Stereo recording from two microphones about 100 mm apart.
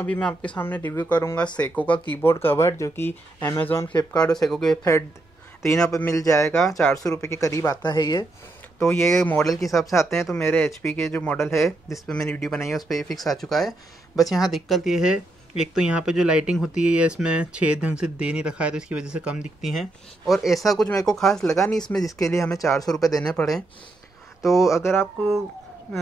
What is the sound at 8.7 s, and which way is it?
Speech, 5° left (ahead or behind).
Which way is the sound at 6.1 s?
30° left (ahead or behind).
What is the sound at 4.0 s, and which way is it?
Speech, 40° left (ahead or behind).